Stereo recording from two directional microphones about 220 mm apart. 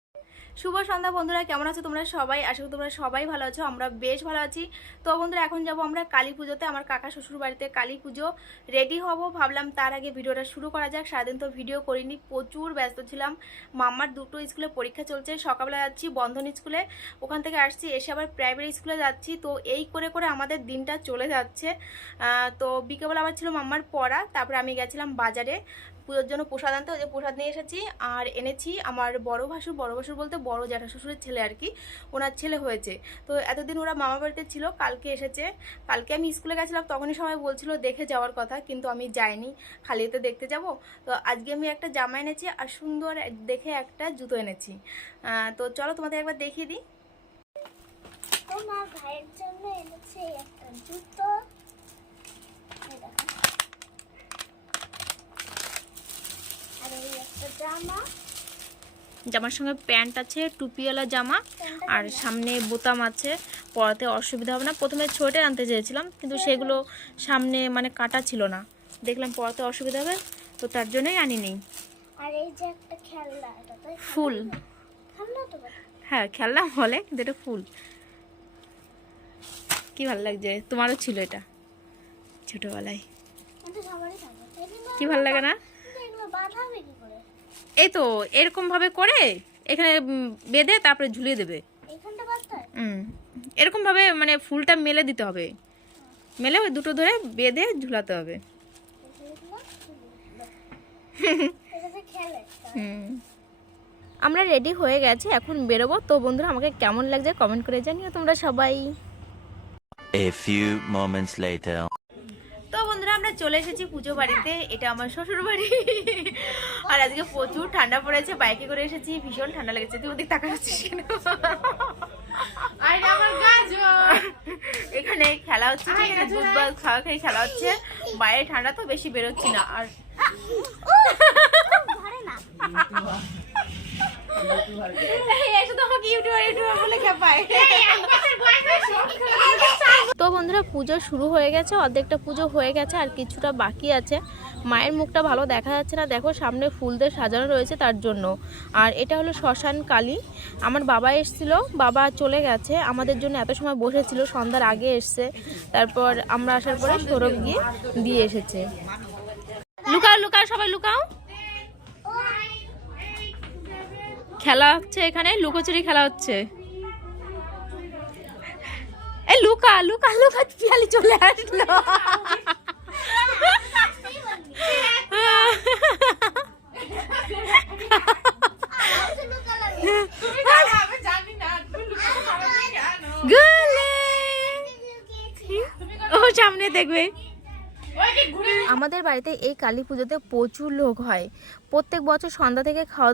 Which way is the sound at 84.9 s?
10° left (ahead or behind).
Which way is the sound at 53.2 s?
25° left (ahead or behind).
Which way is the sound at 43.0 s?
10° left (ahead or behind).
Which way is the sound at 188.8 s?
15° right (ahead or behind).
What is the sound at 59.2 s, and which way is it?
Speech, 5° left (ahead or behind).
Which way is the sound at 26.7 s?
20° right (ahead or behind).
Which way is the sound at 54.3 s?
Centre (ahead or behind).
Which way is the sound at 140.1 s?
5° right (ahead or behind).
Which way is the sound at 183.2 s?
5° left (ahead or behind).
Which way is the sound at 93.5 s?
15° left (ahead or behind).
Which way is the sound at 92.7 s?
10° left (ahead or behind).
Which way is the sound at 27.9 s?
5° left (ahead or behind).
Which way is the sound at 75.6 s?
10° left (ahead or behind).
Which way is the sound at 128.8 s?
10° left (ahead or behind).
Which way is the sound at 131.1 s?
10° left (ahead or behind).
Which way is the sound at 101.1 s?
10° left (ahead or behind).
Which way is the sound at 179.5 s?
15° left (ahead or behind).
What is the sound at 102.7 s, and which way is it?
Speech, 10° left (ahead or behind).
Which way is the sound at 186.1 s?
5° left (ahead or behind).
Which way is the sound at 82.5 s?
10° left (ahead or behind).